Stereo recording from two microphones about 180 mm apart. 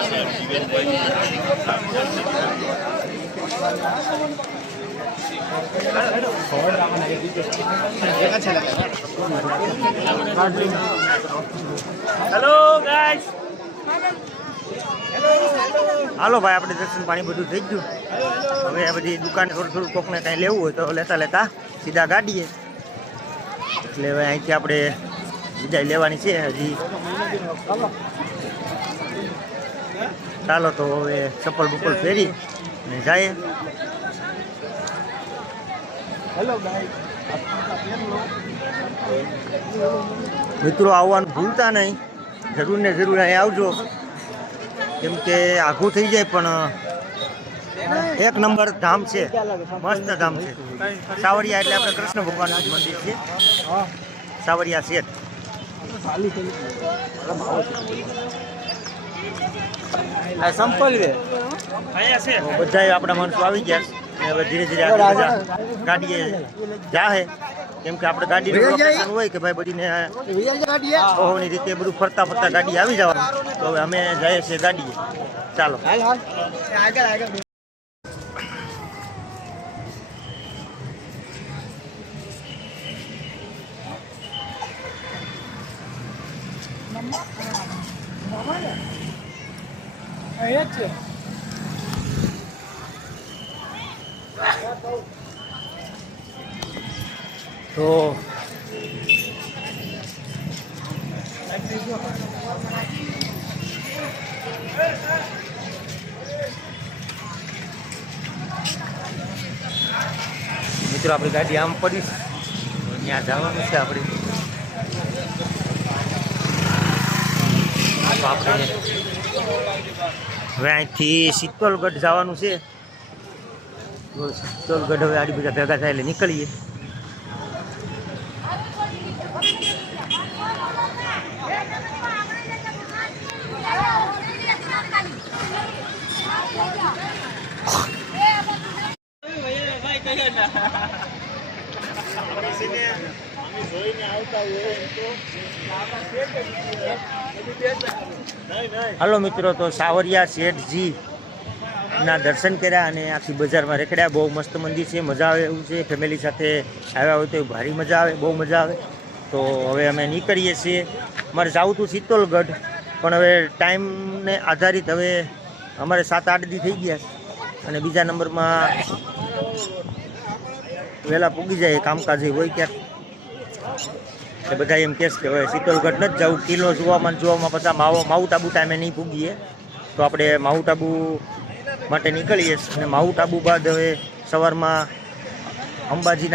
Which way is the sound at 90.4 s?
20° left (ahead or behind).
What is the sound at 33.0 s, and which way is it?
Speech, 5° right (ahead or behind).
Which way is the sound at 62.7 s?
Centre (ahead or behind).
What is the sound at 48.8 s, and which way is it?
Speech, centre (ahead or behind).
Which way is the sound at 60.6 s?
30° right (ahead or behind).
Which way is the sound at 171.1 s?
10° right (ahead or behind).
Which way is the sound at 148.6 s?
25° right (ahead or behind).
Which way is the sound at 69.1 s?
5° right (ahead or behind).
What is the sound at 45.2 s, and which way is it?
A man's voice, 20° right (ahead or behind).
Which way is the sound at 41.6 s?
30° right (ahead or behind).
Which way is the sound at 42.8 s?
5° right (ahead or behind).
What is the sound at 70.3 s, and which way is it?
Speech, 30° left (ahead or behind).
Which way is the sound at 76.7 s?
60° left (ahead or behind).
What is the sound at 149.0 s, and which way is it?
Speech, 5° right (ahead or behind).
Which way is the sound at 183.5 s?
5° right (ahead or behind).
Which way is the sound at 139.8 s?
35° left (ahead or behind).